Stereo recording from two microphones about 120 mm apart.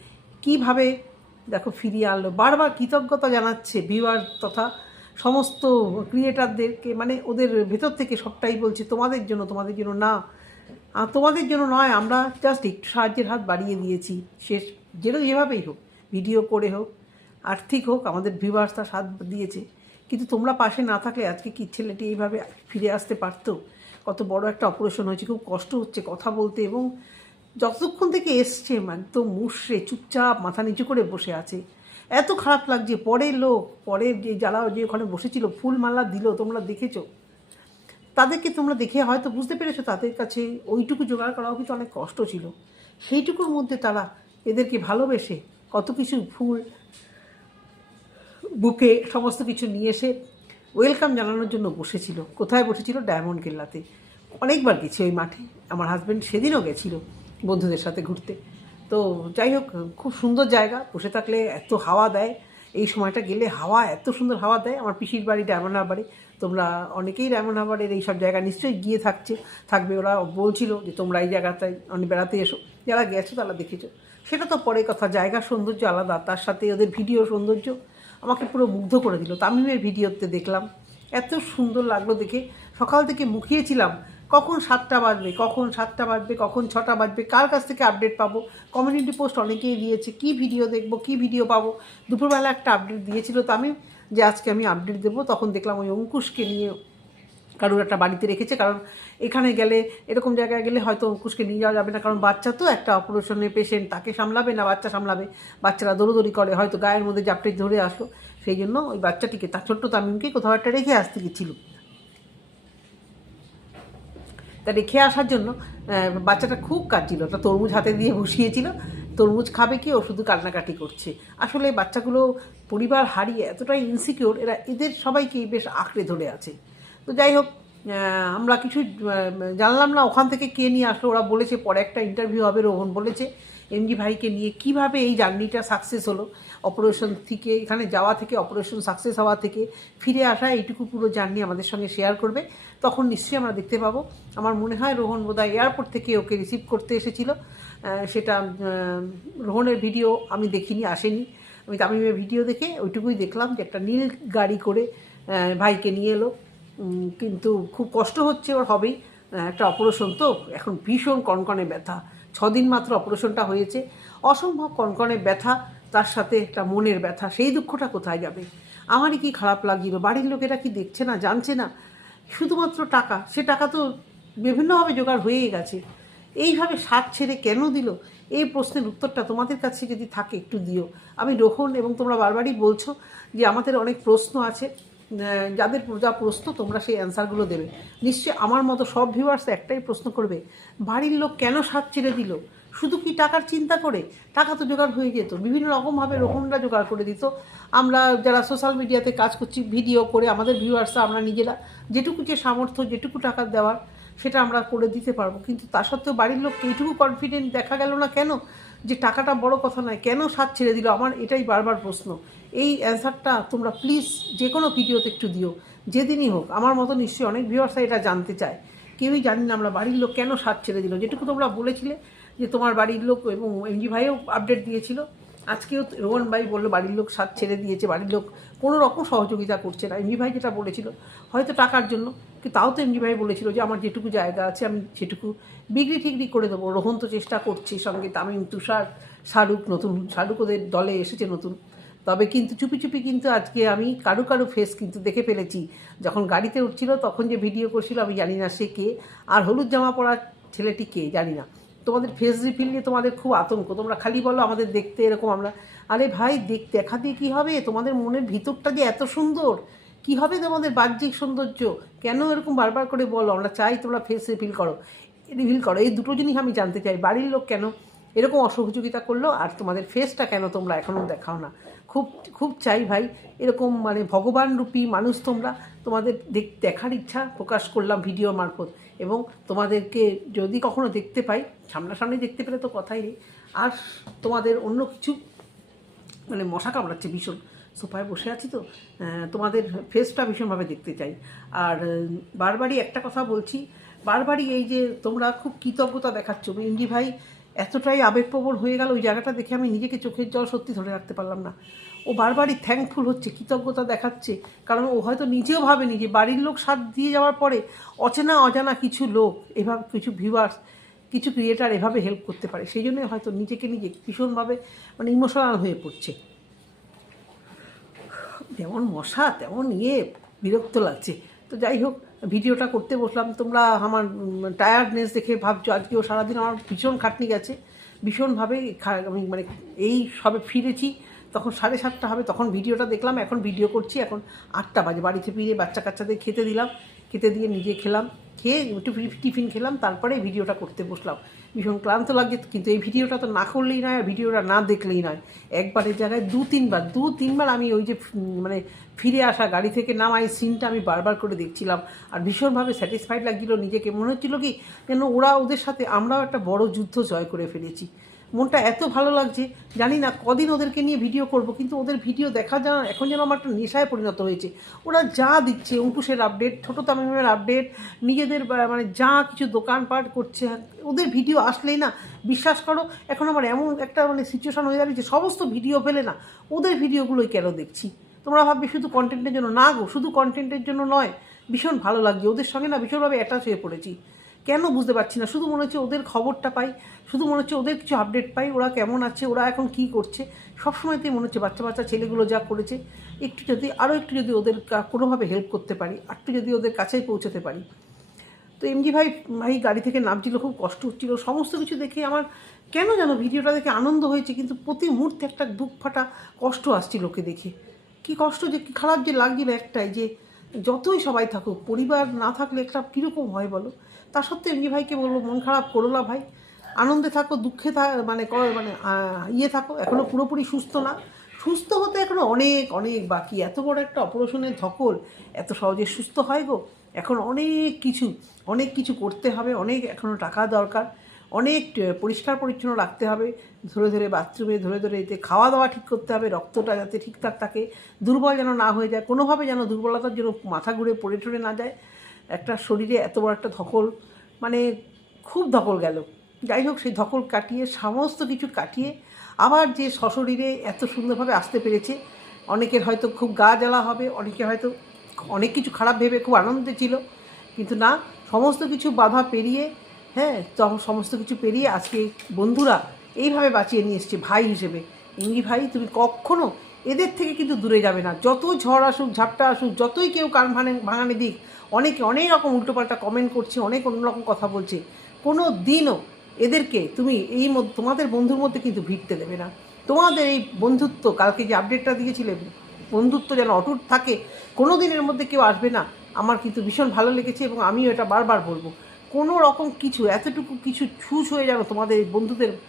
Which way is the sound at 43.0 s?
40° left (ahead or behind).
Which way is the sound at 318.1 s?
20° left (ahead or behind).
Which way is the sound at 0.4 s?
20° left (ahead or behind).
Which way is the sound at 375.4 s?
20° left (ahead or behind).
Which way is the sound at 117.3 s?
25° left (ahead or behind).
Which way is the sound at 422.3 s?
25° left (ahead or behind).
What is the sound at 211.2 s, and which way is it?
Speech, 25° left (ahead or behind).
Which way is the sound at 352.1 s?
25° left (ahead or behind).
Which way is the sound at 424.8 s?
25° left (ahead or behind).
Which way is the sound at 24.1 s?
25° left (ahead or behind).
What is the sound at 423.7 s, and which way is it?
Speech, 40° left (ahead or behind).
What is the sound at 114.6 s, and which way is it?
Speech, 20° left (ahead or behind).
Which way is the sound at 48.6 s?
20° left (ahead or behind).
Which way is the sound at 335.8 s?
20° left (ahead or behind).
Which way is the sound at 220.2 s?
15° left (ahead or behind).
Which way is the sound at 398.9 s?
25° left (ahead or behind).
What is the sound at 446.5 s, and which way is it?
A woman's voice, 25° left (ahead or behind).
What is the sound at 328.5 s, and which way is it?
Speech, 25° left (ahead or behind).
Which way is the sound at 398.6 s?
20° left (ahead or behind).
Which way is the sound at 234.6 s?
20° left (ahead or behind).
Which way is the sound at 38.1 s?
20° left (ahead or behind).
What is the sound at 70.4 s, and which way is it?
Speech, 20° left (ahead or behind).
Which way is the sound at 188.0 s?
30° left (ahead or behind).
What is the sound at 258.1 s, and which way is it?
A woman's voice, 25° left (ahead or behind).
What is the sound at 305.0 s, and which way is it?
Speech, 25° left (ahead or behind).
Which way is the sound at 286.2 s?
20° left (ahead or behind).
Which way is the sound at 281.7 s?
15° left (ahead or behind).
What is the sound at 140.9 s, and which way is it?
Speech, 25° left (ahead or behind).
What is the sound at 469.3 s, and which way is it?
A woman's voice, 25° left (ahead or behind).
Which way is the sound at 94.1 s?
30° left (ahead or behind).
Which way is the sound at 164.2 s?
25° left (ahead or behind).